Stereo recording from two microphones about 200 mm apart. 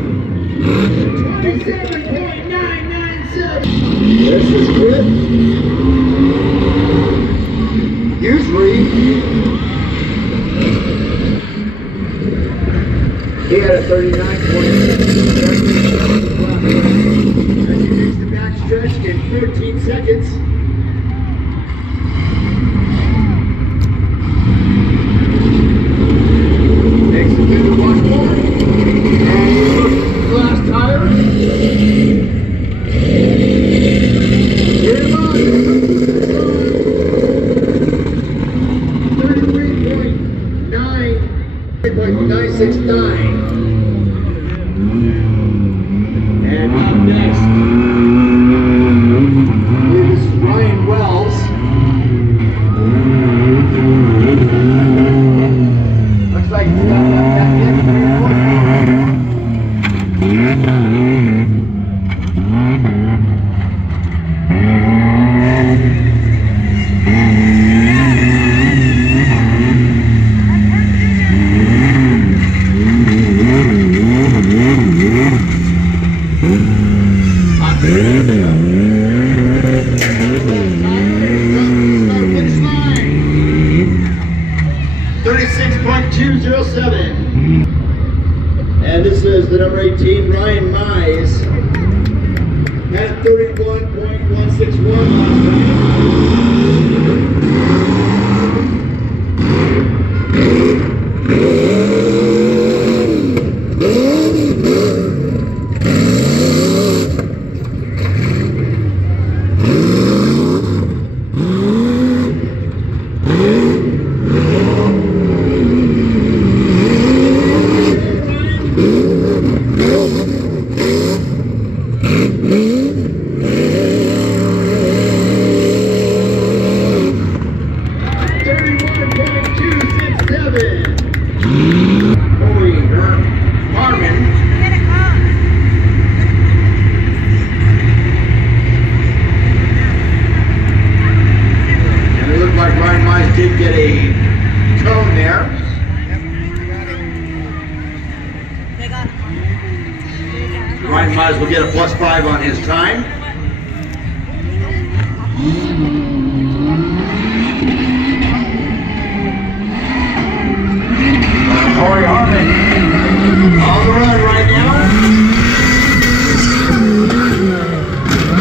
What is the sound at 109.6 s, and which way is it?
Vehicle, 20° right (ahead or behind).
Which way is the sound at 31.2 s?
30° right (ahead or behind).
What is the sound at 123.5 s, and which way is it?
Vehicle, 10° right (ahead or behind).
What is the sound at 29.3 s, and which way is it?
Vehicle, 15° right (ahead or behind).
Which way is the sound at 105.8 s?
20° right (ahead or behind).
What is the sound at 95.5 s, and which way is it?
Vehicle, 10° right (ahead or behind).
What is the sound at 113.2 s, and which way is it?
Vehicle, 10° right (ahead or behind).